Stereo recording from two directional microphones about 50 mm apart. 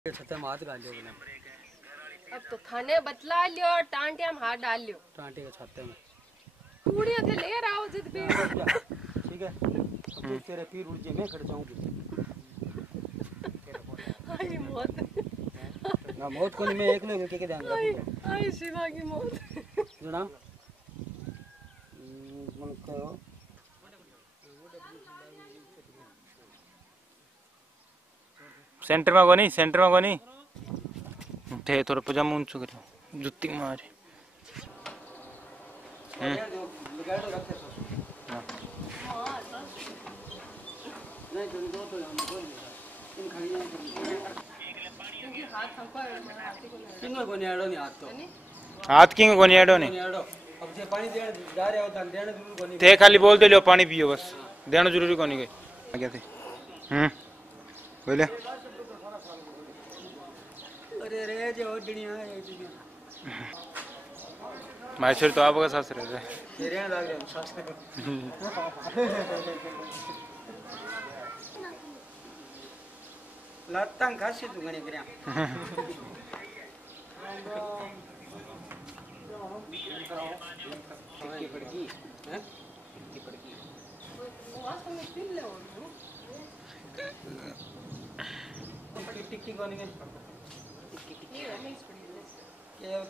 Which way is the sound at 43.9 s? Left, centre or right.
Left.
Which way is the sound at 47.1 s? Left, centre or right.
Centre.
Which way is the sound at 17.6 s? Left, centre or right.
Centre.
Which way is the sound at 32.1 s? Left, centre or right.
Centre.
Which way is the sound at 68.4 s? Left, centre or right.
Right.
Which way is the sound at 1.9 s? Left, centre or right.
Right.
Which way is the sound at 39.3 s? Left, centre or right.
Left.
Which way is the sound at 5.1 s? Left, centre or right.
Right.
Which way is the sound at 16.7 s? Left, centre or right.
Right.